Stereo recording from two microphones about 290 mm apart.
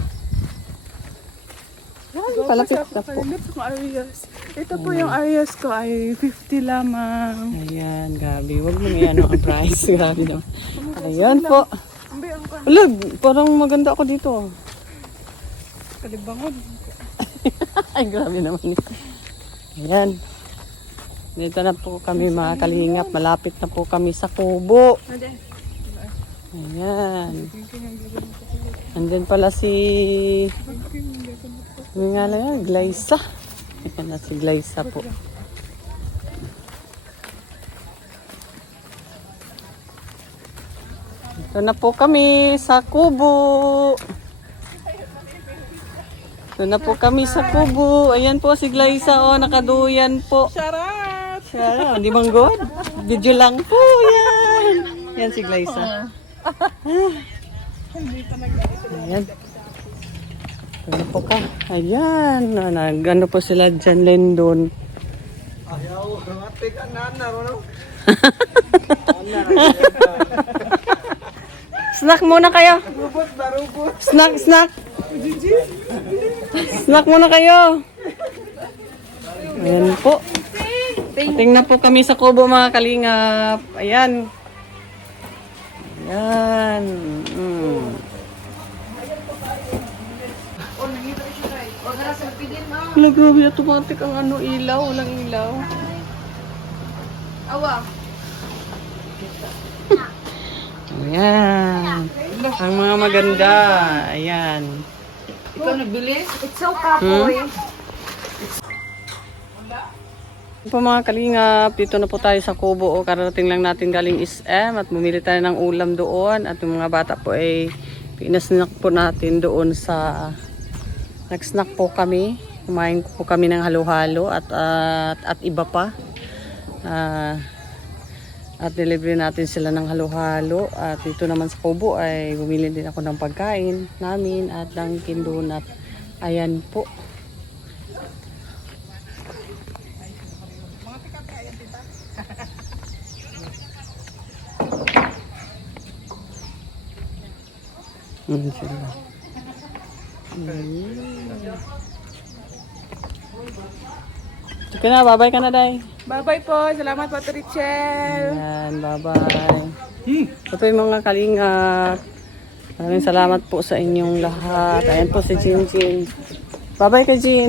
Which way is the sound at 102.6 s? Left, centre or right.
Centre.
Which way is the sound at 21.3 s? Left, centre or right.
Centre.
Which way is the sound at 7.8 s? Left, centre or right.
Left.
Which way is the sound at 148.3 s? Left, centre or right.
Centre.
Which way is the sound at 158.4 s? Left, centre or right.
Centre.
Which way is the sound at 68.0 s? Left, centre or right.
Centre.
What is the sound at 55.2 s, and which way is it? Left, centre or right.
Speech, left.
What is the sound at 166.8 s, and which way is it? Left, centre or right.
Speech, centre.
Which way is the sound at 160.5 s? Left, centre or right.
Centre.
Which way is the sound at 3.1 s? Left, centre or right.
Centre.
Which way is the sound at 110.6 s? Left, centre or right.
Centre.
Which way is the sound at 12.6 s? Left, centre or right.
Centre.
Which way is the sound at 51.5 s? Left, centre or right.
Left.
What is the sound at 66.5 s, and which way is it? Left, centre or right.
Speech, centre.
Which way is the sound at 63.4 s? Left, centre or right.
Right.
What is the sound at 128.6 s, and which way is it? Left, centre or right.
Speech, centre.